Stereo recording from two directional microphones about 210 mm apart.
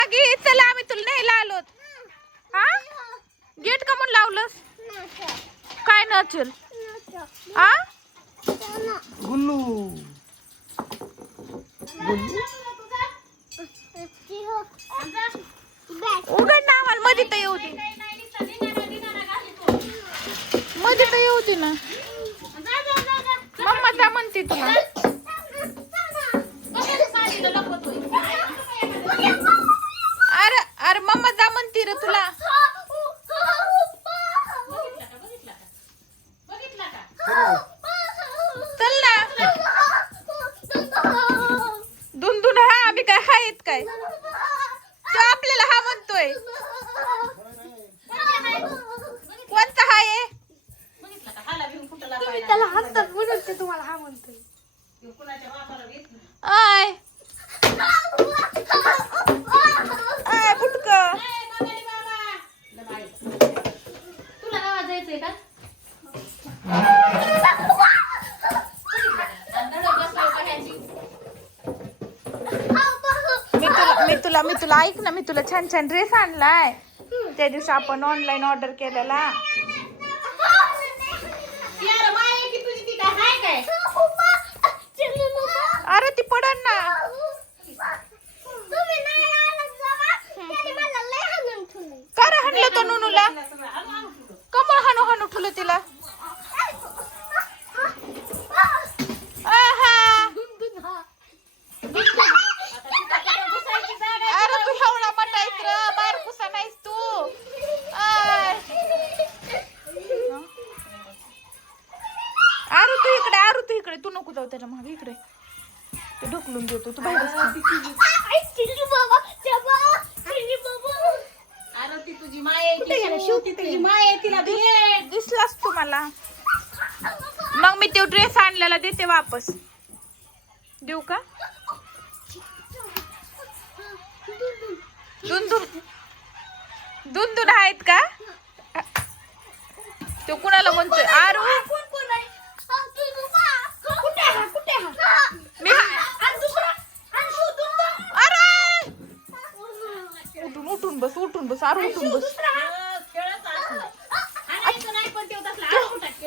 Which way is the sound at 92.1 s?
10° left (ahead or behind).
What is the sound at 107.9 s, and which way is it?
Goat, centre (ahead or behind).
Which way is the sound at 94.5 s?
Centre (ahead or behind).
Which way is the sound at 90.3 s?
Centre (ahead or behind).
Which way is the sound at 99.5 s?
5° right (ahead or behind).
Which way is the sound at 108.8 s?
45° left (ahead or behind).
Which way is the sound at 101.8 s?
30° left (ahead or behind).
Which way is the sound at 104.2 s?
Centre (ahead or behind).